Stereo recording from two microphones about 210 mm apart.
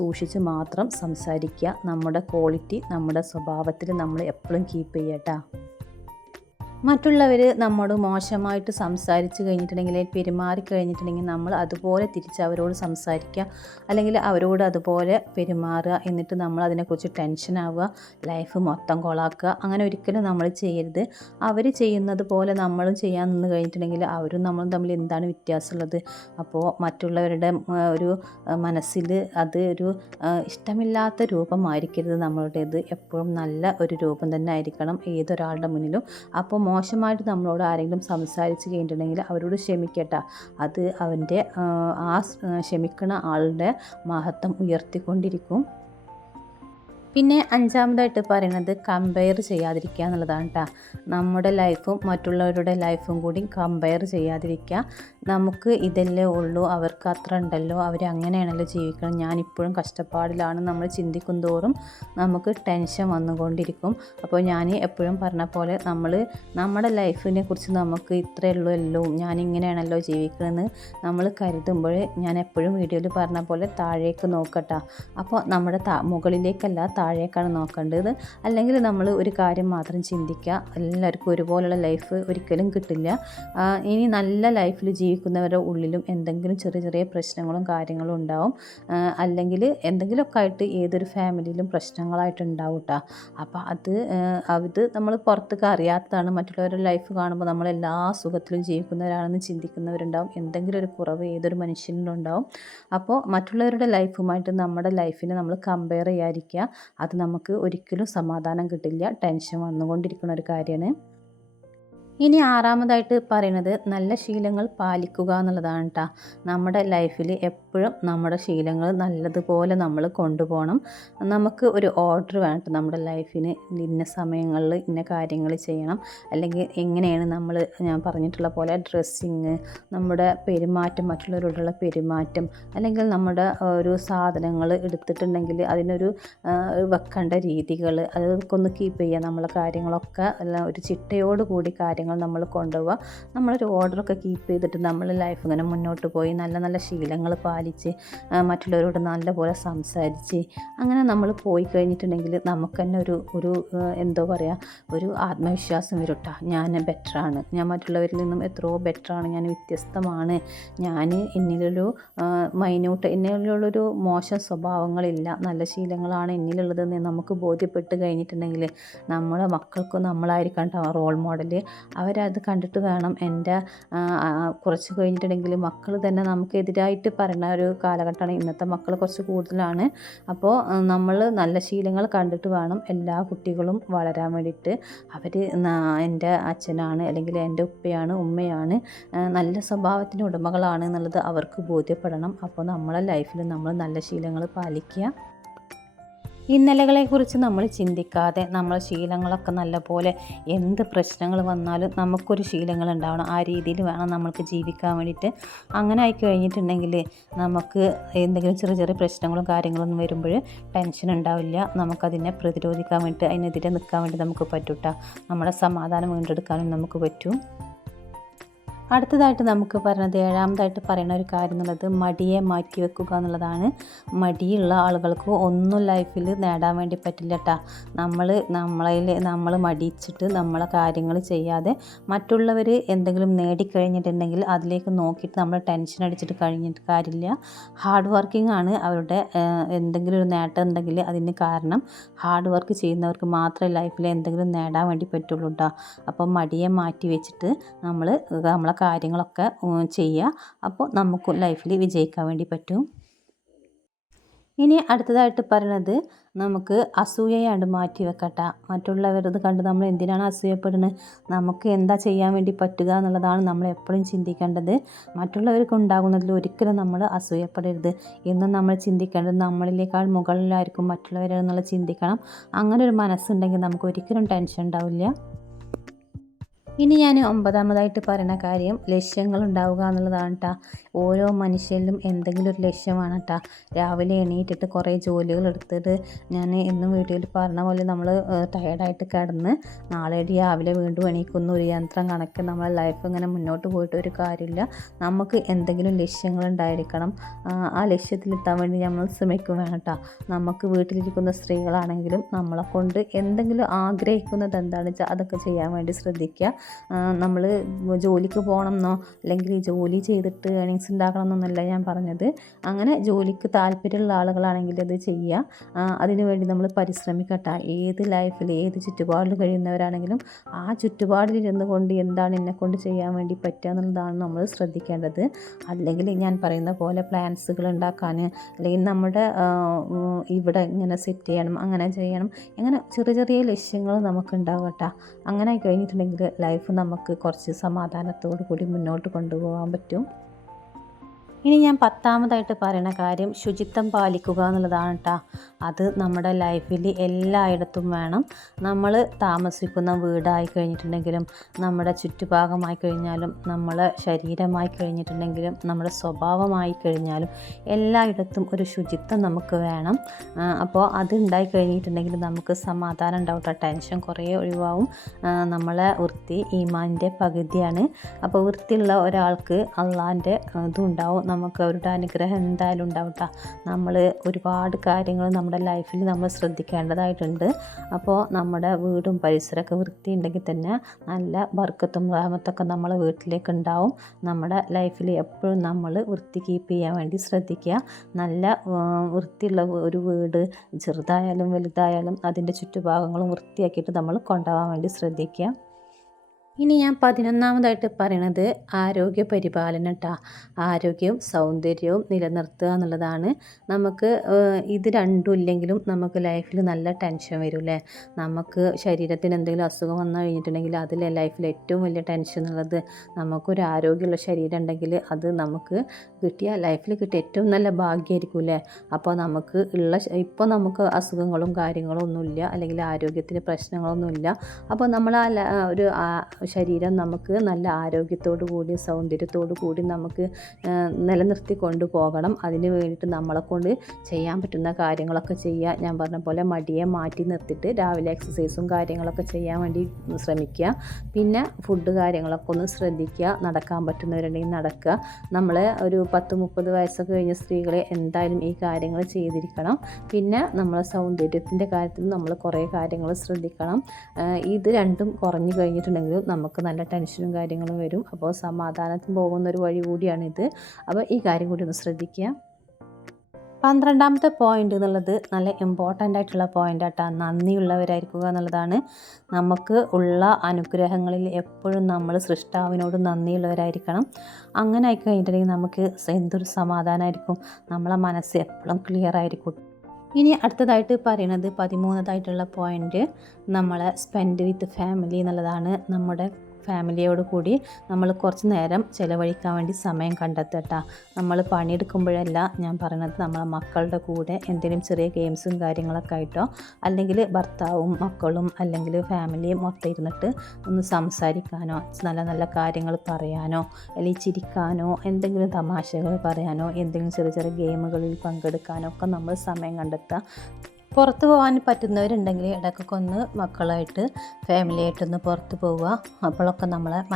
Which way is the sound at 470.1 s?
Centre (ahead or behind).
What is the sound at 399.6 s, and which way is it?
A woman's voice, 5° right (ahead or behind).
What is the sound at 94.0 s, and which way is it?
A woman's voice, centre (ahead or behind).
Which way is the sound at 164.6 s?
5° right (ahead or behind).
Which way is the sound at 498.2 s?
Centre (ahead or behind).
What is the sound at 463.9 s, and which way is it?
A woman's voice, centre (ahead or behind).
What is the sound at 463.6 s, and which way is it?
Speech, 15° left (ahead or behind).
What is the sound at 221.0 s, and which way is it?
A woman's voice, 30° right (ahead or behind).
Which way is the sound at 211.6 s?
Centre (ahead or behind).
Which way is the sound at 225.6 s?
Centre (ahead or behind).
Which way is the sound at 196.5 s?
10° left (ahead or behind).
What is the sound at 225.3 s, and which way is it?
A woman's voice, 25° right (ahead or behind).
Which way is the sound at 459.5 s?
5° right (ahead or behind).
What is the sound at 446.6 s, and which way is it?
A woman's voice, 10° right (ahead or behind).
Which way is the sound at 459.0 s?
15° right (ahead or behind).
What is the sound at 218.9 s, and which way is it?
Speech, 5° left (ahead or behind).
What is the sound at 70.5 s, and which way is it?
Speech, centre (ahead or behind).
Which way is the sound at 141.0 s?
Centre (ahead or behind).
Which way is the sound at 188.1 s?
5° right (ahead or behind).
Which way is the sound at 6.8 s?
20° left (ahead or behind).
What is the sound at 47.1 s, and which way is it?
Speech, 20° left (ahead or behind).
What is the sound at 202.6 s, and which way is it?
A woman's voice, centre (ahead or behind).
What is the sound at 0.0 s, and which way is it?
A woman's voice, centre (ahead or behind).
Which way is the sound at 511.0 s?
15° left (ahead or behind).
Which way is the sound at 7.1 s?
5° left (ahead or behind).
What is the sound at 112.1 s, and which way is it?
Speech, 20° left (ahead or behind).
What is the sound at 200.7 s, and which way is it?
Speech, 5° left (ahead or behind).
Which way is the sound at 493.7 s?
Centre (ahead or behind).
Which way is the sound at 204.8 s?
Centre (ahead or behind).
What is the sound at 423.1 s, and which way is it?
Speech, 5° right (ahead or behind).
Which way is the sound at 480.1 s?
15° left (ahead or behind).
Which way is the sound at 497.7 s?
15° right (ahead or behind).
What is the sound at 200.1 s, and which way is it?
Speech, 25° right (ahead or behind).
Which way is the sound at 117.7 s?
5° right (ahead or behind).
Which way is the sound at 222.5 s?
10° right (ahead or behind).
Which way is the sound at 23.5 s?
5° right (ahead or behind).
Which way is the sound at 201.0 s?
5° right (ahead or behind).